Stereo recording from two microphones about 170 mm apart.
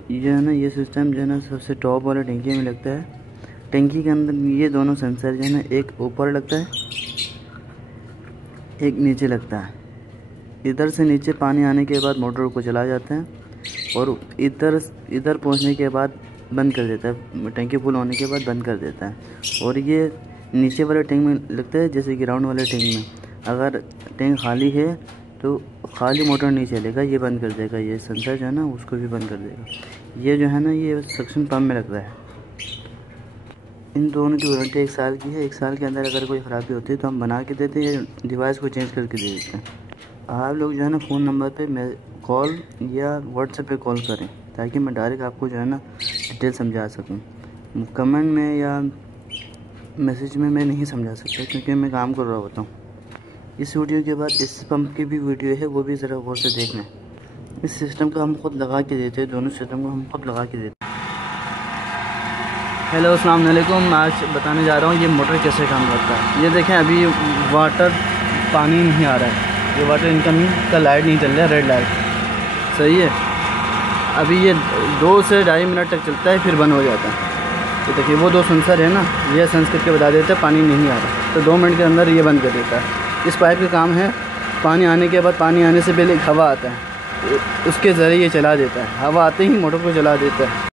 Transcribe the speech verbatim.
ये है ना, ये सिस्टम जो है ना सबसे टॉप वाला टंकी में लगता है। टंकी के अंदर ये दोनों सेंसर जो है ना, एक ऊपर लगता है, एक नीचे लगता है। इधर से नीचे पानी आने के बाद मोटर को चला जाता है और इधर इधर पहुंचने के बाद बंद कर देता है। टंकी फुल होने के बाद बंद कर देता है। और ये नीचे वाले टैंक में लगता है, जैसे ग्राउंड वाले टैंक में अगर टैंक खाली है तो खाली मोटर नहीं चलेगा, ये बंद कर देगा। ये सेंसर जो है ना उसको भी बंद कर देगा। ये जो है ना ये सक्शन पंप में लगता है। इन दोनों की वारंटी एक साल की है। एक साल के अंदर अगर कोई ख़राबी होती है तो हम बना के देते हैं या डिवाइस को चेंज करके दे देते हैं। आप लोग जो है ना फ़ोन नंबर पे मैं कॉल या व्हाट्सएप पे कॉल करें ताकि मैं डायरेक्ट आपको जो है ना डिटेल समझा सकूं। कमेंट में या मैसेज में मैं नहीं समझा सकता क्योंकि मैं काम कर रहा होता हूँ। इस वीडियो के बाद इस पंप की भी वीडियो है, वो भी ज़रा गौर से देखना। इस सिस्टम को हम खुद लगा के देते हैं, दोनों सिस्टम को हम खुद लगा के देते हैं। हेलो अस्सलाम वालेकुम। आज बताने जा रहा हूँ ये मोटर कैसे काम करता है। ये देखें अभी वाटर पानी नहीं आ रहा है, ये वाटर इनकमिंग का लाइट नहीं चल रहा है, रेड लाइट सही है। अभी ये दो से ढाई मिनट तक चलता है फिर बंद हो जाता है। तो देखिए वो दो सेंसर है ना, ये सेंस करके बता देते हैं पानी नहीं आ रहा, तो दो मिनट के अंदर ये बंद कर देता है। इस पाइप का काम है पानी आने के बाद, पानी आने से पहले एक हवा आता है, उसके ज़रिए ये चला देता है। हवा आते ही मोटर को चला देता है।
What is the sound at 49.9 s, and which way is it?
Speech, 15° right (ahead or behind).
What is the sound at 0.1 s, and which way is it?
Speech, 10° right (ahead or behind).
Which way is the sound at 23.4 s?
10° right (ahead or behind).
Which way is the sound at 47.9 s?
10° right (ahead or behind).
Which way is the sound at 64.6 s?
5° right (ahead or behind).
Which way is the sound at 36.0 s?
10° right (ahead or behind).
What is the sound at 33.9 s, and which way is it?
A man's voice, 20° right (ahead or behind).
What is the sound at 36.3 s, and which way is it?
A man's voice, 20° right (ahead or behind).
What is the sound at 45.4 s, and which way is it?
Speech, 20° right (ahead or behind).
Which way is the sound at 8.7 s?
10° right (ahead or behind).